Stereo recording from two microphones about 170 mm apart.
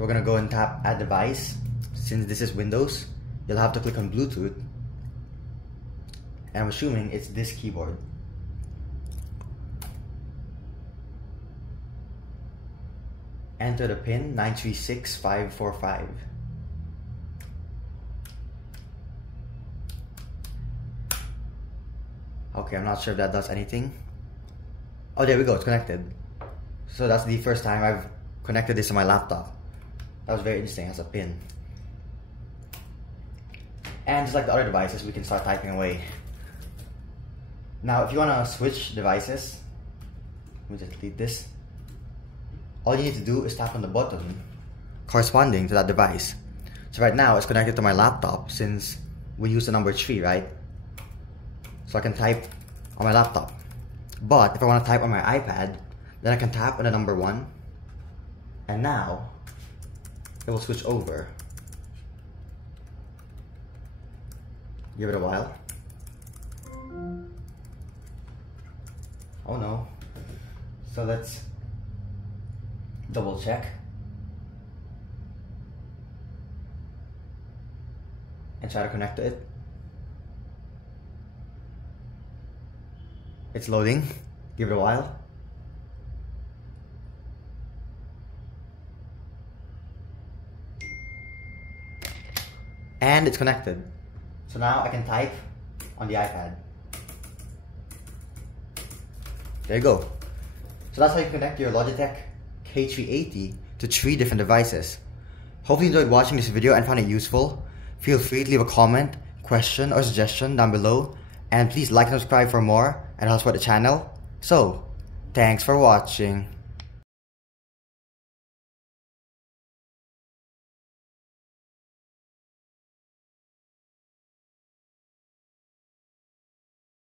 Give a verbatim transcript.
We're gonna go and tap add device. Since this is Windows, you'll have to click on Bluetooth. And I'm assuming it's this keyboard. Enter the pin nine three six five four five. Okay, I'm not sure if that does anything. Oh, there we go, it's connected. So that's the first time I've connected this to my laptop. That was very interesting as a pin. And just like the other devices, we can start typing away. Now, if you want to switch devices, let me just delete this. All you need to do is tap on the button corresponding to that device. So right now, it's connected to my laptop since we use the number three, right? So I can type on my laptop. But if I want to type on my iPad, then I can tap on the number one. And now, it will switch over. Give it a while. Oh no. So let's double check. And try to connect to it. It's loading. Give it a while. And it's connected. So now I can type on the iPad. There you go. So that's how you connect your Logitech K three eighty to three different devices. Hopefully you enjoyed watching this video and found it useful. Feel free to leave a comment, question or suggestion down below. And please like and subscribe for more and help support the channel. So, thanks for watching.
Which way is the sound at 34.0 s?
60° left (ahead or behind).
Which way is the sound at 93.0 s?
65° left (ahead or behind).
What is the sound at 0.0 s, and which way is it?
Speech, 60° left (ahead or behind).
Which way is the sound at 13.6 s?
60° left (ahead or behind).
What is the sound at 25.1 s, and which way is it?
Speech, 65° left (ahead or behind).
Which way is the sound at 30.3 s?
55° left (ahead or behind).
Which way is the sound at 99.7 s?
65° left (ahead or behind).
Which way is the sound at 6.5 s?
65° left (ahead or behind).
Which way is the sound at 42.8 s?
60° left (ahead or behind).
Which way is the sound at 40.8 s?
55° left (ahead or behind).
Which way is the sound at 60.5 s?
65° left (ahead or behind).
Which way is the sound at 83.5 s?
65° left (ahead or behind).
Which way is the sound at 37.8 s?
55° left (ahead or behind).